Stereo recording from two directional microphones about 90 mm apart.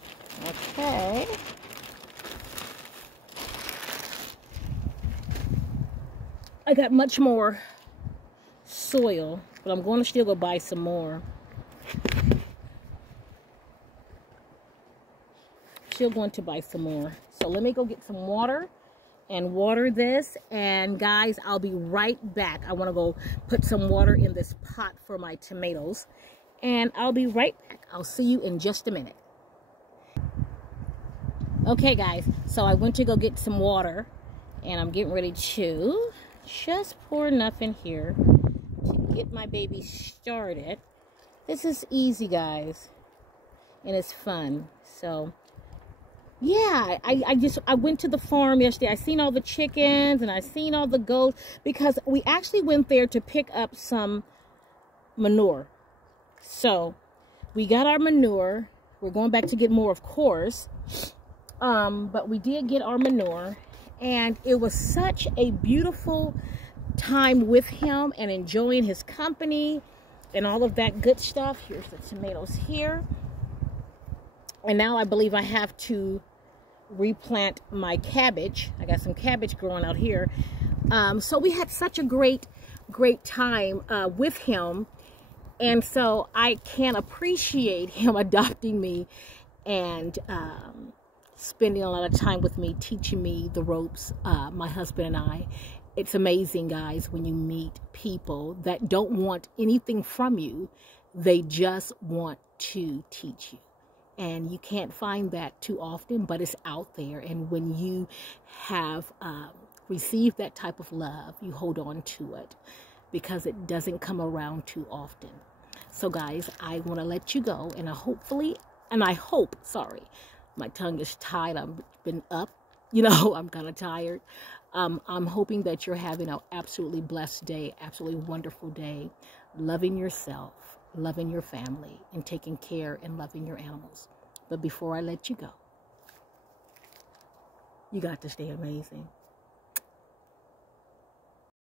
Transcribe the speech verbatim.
Okay. I got much more soil, but I'm going to still go buy some more. Still going to buy some more. So let me go get some water and water this. And guys, I'll be right back. I want to go put some water in this pot for my tomatoes. And I'll be right back. I'll see you in just a minute. Okay, guys. So I went to go get some water. And I'm getting ready to just pour enough in here to get my baby started. This is easy, guys. And it's fun. So... yeah, I, I just, I went to the farm yesterday. I seen all the chickens and I seen all the goats because we actually went there to pick up some manure. So we got our manure. We're going back to get more, of course. Um, but we did get our manure and it was such a beautiful time with him and enjoying his company and all of that good stuff. Here's the tomatoes here. And now I believe I have to replant my cabbage. I got some cabbage growing out here. Um, so we had such a great, great time uh, with him. And so I can appreciate him adopting me and um, spending a lot of time with me, teaching me the ropes, uh, my husband and I. It's amazing, guys, when you meet people that don't want anything from you. They just want to teach you. And you can't find that too often, but it's out there. And when you have um, received that type of love, you hold on to it because it doesn't come around too often. So guys, I want to let you go. And I hopefully, and I hope, sorry, my tongue is tied. I've been up, you know, I'm kind of tired. Um, I'm hoping that you're having an absolutely blessed day, absolutely wonderful day, loving yourself, loving your family, and taking care and loving your animals. But before I let you go, you got to stay amazing.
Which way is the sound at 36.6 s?
35° left (ahead or behind).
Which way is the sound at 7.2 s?
30° left (ahead or behind).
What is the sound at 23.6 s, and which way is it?
Speech, 35° left (ahead or behind).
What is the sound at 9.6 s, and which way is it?
Speech, 40° left (ahead or behind).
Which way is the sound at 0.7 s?
35° left (ahead or behind).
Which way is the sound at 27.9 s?
45° left (ahead or behind).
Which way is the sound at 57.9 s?
55° left (ahead or behind).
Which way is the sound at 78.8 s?
35° left (ahead or behind).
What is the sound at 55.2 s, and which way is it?
Speech, 40° left (ahead or behind).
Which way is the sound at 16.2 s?
35° left (ahead or behind).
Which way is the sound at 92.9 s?
20° left (ahead or behind).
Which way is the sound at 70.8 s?
25° left (ahead or behind).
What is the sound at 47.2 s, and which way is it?
Speech, 40° left (ahead or behind).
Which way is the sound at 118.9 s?
20° left (ahead or behind).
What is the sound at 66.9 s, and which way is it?
Speech, 55° left (ahead or behind).